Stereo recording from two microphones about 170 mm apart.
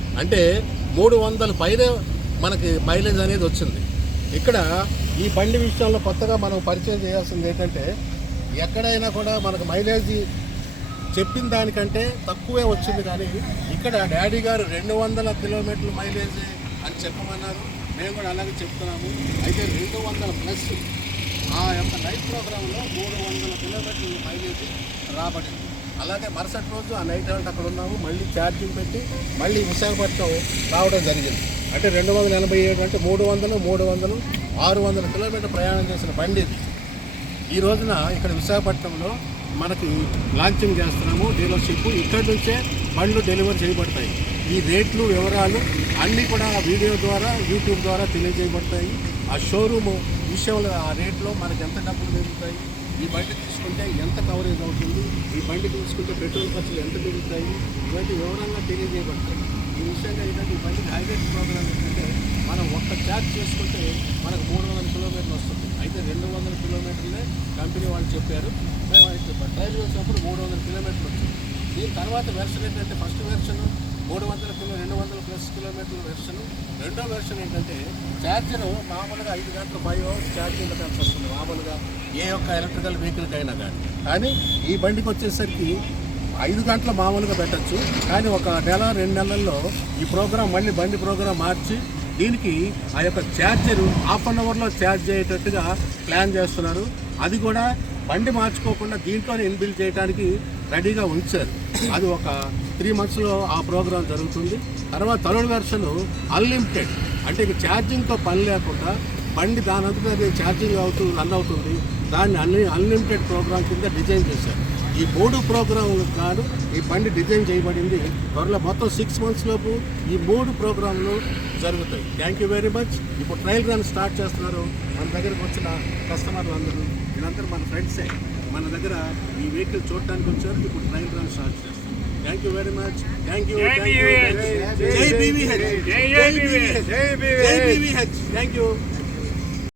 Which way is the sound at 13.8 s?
5° right (ahead or behind).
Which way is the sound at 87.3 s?
60° right (ahead or behind).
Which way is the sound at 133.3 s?
5° right (ahead or behind).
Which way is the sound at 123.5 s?
20° right (ahead or behind).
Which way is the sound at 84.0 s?
10° right (ahead or behind).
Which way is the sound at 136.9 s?
Centre (ahead or behind).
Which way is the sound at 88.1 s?
15° right (ahead or behind).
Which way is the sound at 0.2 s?
Centre (ahead or behind).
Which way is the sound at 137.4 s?
10° right (ahead or behind).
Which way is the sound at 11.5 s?
15° right (ahead or behind).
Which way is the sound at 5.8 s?
15° right (ahead or behind).